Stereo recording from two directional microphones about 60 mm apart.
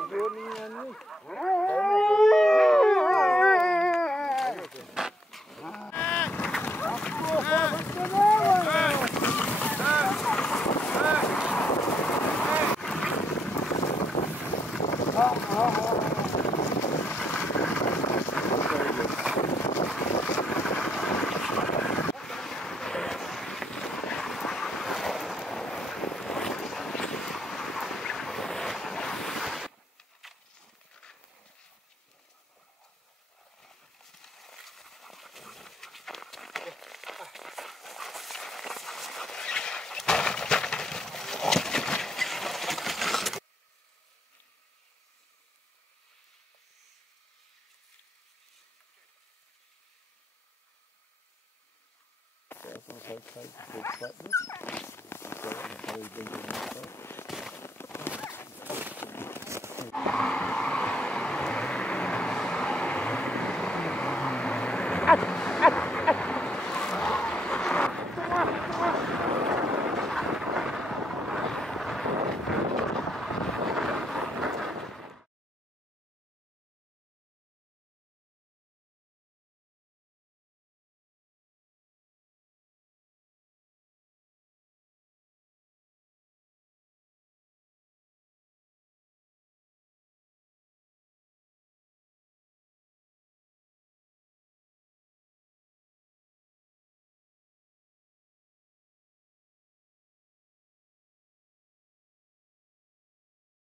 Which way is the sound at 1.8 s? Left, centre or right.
Centre.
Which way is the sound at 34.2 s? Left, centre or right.
Centre.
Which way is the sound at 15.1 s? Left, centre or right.
Left.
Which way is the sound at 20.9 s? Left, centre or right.
Left.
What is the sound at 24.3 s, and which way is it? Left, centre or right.
Boat, centre.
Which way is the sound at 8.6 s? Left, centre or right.
Centre.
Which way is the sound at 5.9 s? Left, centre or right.
Left.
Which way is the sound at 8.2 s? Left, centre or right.
Centre.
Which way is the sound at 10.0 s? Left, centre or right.
Centre.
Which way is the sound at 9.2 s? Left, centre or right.
Left.